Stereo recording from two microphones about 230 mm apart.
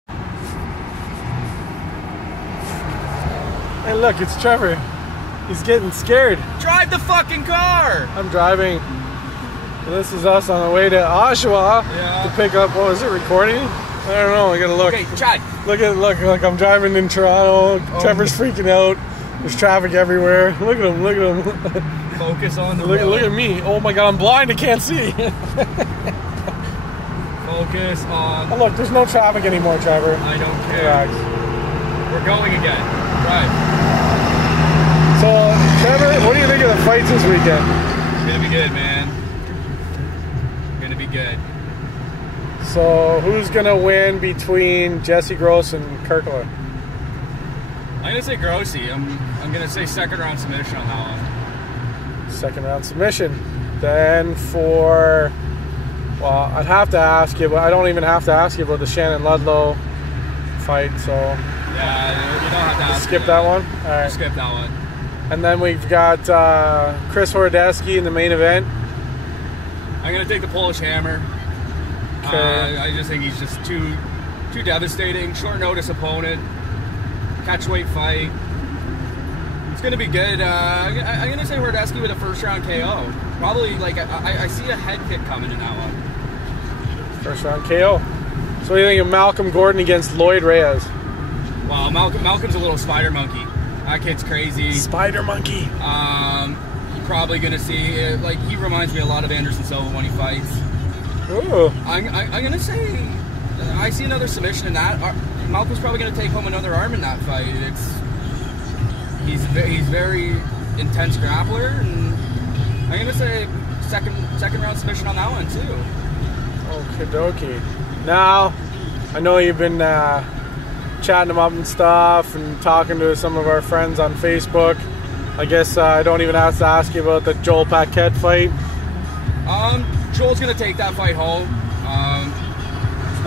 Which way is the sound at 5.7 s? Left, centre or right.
Centre.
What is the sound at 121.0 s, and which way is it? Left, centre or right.
Speech, centre.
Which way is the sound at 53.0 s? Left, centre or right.
Centre.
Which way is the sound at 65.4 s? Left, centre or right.
Centre.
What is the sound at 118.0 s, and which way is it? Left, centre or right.
Speech, centre.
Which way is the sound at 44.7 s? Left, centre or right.
Centre.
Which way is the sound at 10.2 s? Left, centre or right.
Centre.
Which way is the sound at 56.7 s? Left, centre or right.
Centre.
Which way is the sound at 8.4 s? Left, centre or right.
Centre.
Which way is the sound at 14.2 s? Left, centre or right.
Centre.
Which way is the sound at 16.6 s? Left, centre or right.
Centre.